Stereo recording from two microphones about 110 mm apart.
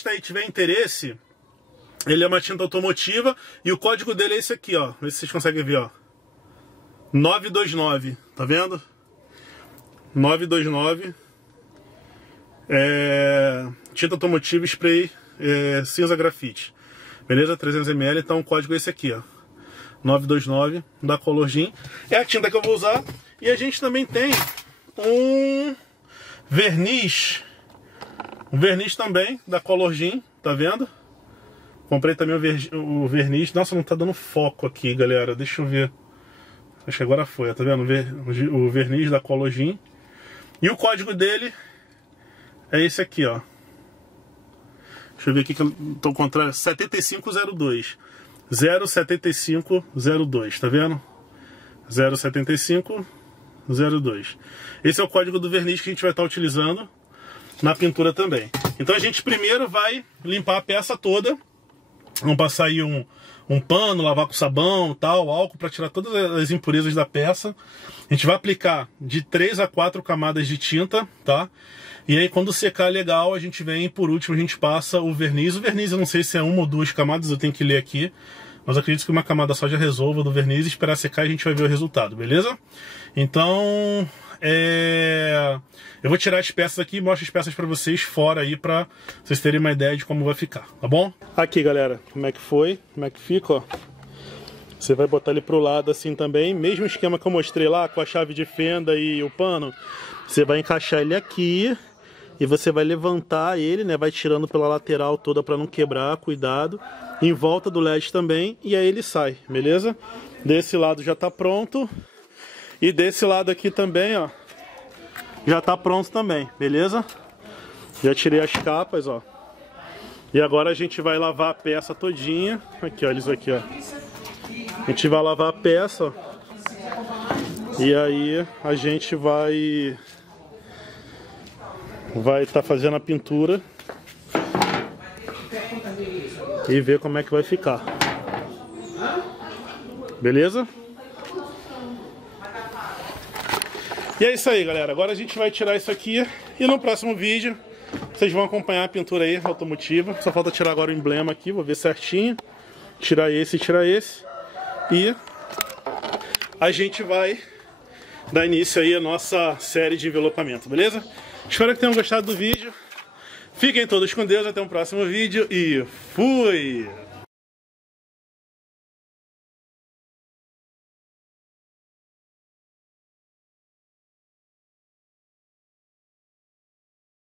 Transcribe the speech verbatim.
aí tiver interesse, ele é uma tinta automotiva e o código dele é esse aqui, ó. Vê se vocês conseguem ver, ó. nove dois nove, tá vendo? nove dois nove. É, tinta automotiva, spray é, cinza grafite. Beleza? trezentos mililitros, então o código é esse aqui, ó. nove dois nove, da Color Gin. É a tinta que eu vou usar. E a gente também tem um verniz. Um verniz também, da Color Gin, tá vendo? Comprei também o, ver, o verniz. Nossa, não tá dando foco aqui, galera. Deixa eu ver. Acho que agora foi, tá vendo? O, ver, o verniz da Color Gin. E o código dele é esse aqui, ó. Deixa eu ver aqui que eu tô ao contrário. setenta e cinco zero dois. zero setenta e cinco zero dois, tá vendo? zero setenta e cinco zero dois. Esse é o código do verniz que a gente vai estar utilizando na pintura também. Então a gente primeiro vai limpar a peça toda. Vamos passar aí um, um pano, lavar com sabão, tal, álcool, para tirar todas as impurezas da peça. A gente vai aplicar de três a quatro camadas de tinta, tá? E aí quando secar legal, a gente vem, por último, a gente passa o verniz. O verniz eu não sei se é uma ou duas camadas, eu tenho que ler aqui. Mas acredito que uma camada só já resolva do verniz, esperar secar e a gente vai ver o resultado, beleza? Então, é... eu vou tirar as peças aqui e mostro as peças para vocês fora aí, para vocês terem uma ideia de como vai ficar, tá bom? Aqui, galera, como é que foi, como é que fica, ó. Você vai botar ele pro lado assim também, mesmo esquema que eu mostrei lá, com a chave de fenda e o pano. Você vai encaixar ele aqui e você vai levantar ele, né? Vai tirando pela lateral toda para não quebrar, cuidado. Em volta do L E D também, e aí ele sai, beleza? Desse lado já tá pronto. E desse lado aqui também, ó, já tá pronto também, beleza? Já tirei as capas, ó. E agora a gente vai lavar a peça todinha. Aqui, ó, eles aqui, ó. A gente vai lavar a peça, ó. E aí a gente vai... Vai estar tá fazendo a pintura. E ver como é que vai ficar. Beleza? E é isso aí, galera. Agora a gente vai tirar isso aqui. E no próximo vídeo vocês vão acompanhar a pintura aí automotiva. Só falta tirar agora o emblema aqui. Vou ver certinho. Tirar esse e tirar esse. E a gente vai dar início aí a nossa série de envelopamento, beleza? Espero que tenham gostado do vídeo. Fiquem todos com Deus, até um próximo vídeo e fui!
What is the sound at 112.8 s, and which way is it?
A man's voice, 20° left (ahead or behind).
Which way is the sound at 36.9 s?
Centre (ahead or behind).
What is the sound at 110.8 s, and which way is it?
A man's voice, 15° left (ahead or behind).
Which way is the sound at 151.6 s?
5° left (ahead or behind).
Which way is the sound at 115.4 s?
5° left (ahead or behind).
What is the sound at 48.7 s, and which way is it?
Speech, 20° left (ahead or behind).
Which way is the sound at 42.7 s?
10° left (ahead or behind).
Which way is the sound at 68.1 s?
5° left (ahead or behind).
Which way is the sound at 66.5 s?
5° left (ahead or behind).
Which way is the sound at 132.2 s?
Centre (ahead or behind).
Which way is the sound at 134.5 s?
15° left (ahead or behind).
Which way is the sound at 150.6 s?
40° left (ahead or behind).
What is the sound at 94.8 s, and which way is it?
A man's voice, 5° left (ahead or behind).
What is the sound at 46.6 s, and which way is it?
Speech, 35° left (ahead or behind).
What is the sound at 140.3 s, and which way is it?
A man's voice, centre (ahead or behind).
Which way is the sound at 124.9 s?
5° left (ahead or behind).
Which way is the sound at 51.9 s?
15° left (ahead or behind).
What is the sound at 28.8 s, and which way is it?
Speech, 15° left (ahead or behind).